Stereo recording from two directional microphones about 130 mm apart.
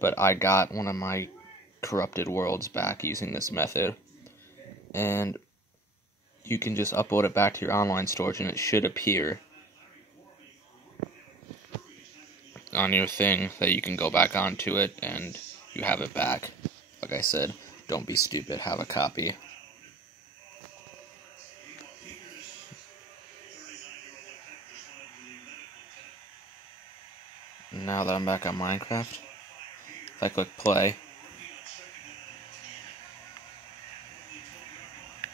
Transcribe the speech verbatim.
but I got one of my corrupted worlds back using this method. And you can just upload it back to your online storage and it should appear on your thing that you can go back onto it and you have it back. Like I said, don't be stupid, have a copy. Now that I'm back on Minecraft, if I click play,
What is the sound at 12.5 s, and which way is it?
Speech, 15° left (ahead or behind).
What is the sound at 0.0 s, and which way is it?
Speech, 20° left (ahead or behind).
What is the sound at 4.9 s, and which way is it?
Speech, 20° left (ahead or behind).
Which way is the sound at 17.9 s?
30° left (ahead or behind).